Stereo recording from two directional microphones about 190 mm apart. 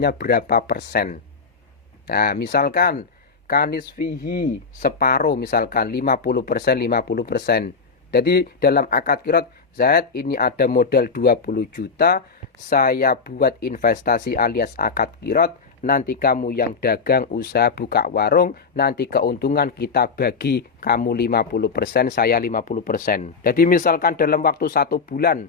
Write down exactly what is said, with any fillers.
berapa persen. Nah, misalkan kanisfihi separuh, misalkan lima puluh persen, lima puluh persen. Jadi dalam akad qiraat, Zaid ini ada modal dua puluh juta, saya buat investasi alias akad qiraat, nanti kamu yang dagang, usaha, buka warung, nanti keuntungan kita bagi, kamu lima puluh persen, saya lima puluh persen. Jadi misalkan dalam waktu satu bulan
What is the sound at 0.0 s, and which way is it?
Speech, 55° left (ahead or behind).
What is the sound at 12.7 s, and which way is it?
Speech, 50° left (ahead or behind).